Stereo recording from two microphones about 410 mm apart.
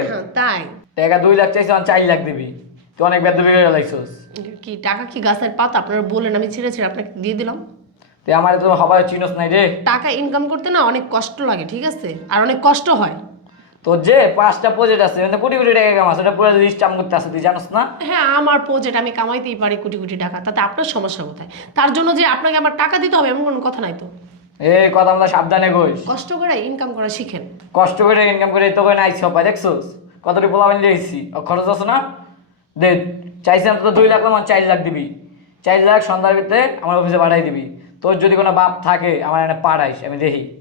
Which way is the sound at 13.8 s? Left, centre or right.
Left.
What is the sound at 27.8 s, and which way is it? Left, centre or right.
Speech, left.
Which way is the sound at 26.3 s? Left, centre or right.
Right.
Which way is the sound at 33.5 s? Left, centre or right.
Left.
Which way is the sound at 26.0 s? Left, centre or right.
Right.